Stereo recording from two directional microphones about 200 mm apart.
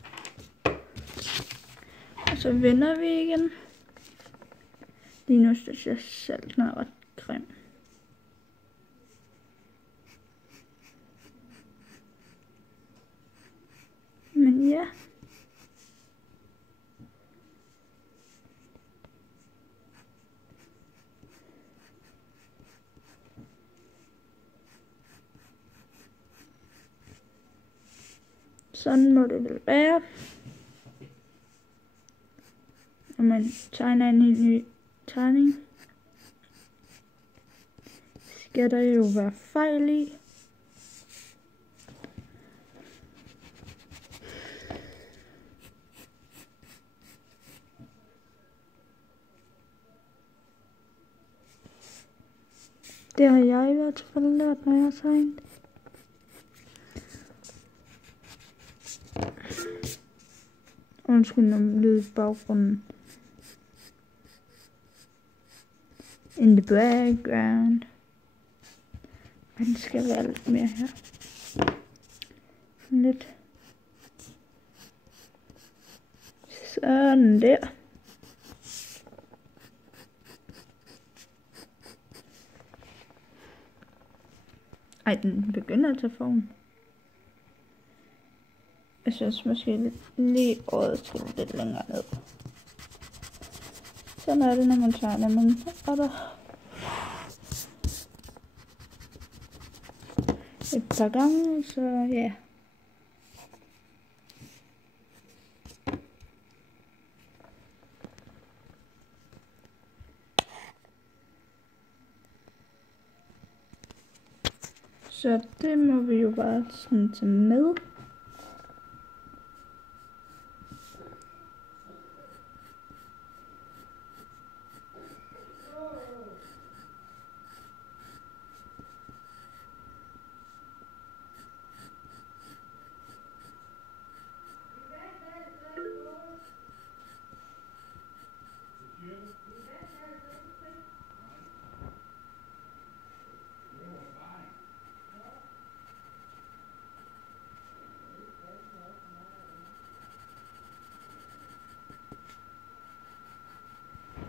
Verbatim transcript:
Og så vender vi igen. Lige nu synes jeg selv, den er ret grim. Men ja. Sådan må det vel være. Når man tegner en ny tegning, skal der jo være fejl i. Det har jeg i hvert fald lært, når jeg har tegnet. Undskyld om lyd i baggrunden. In the background. Men det skal være lidt mere her. Lidt. Sådan der. Ej, den begynder at tage form. Jeg synes måske lige året skal lidt længere ned. Sådan er det, når man tegner nogle rotter et par gange, så ja. Så det må vi jo bare sådan tage med.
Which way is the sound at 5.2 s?
10° left (ahead or behind).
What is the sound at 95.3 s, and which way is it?
Speech, 10° right (ahead or behind).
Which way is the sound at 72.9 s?
5° left (ahead or behind).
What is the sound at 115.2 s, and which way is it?
Speech, 15° right (ahead or behind).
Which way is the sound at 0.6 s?
20° right (ahead or behind).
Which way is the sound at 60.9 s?
15° left (ahead or behind).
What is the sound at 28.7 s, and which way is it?
Speech, 10° left (ahead or behind).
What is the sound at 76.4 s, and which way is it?
Speech, 5° left (ahead or behind).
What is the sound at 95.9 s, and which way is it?
Speech, 10° left (ahead or behind).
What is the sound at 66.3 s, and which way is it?
Speech, 15° left (ahead or behind).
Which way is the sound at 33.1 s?
5° left (ahead or behind).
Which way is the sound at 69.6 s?
5° left (ahead or behind).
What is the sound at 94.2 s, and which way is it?
A woman's voice, centre (ahead or behind).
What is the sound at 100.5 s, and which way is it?
A woman's voice, 5° left (ahead or behind).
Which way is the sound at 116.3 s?
30° right (ahead or behind).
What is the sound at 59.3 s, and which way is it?
Music, 5° left (ahead or behind).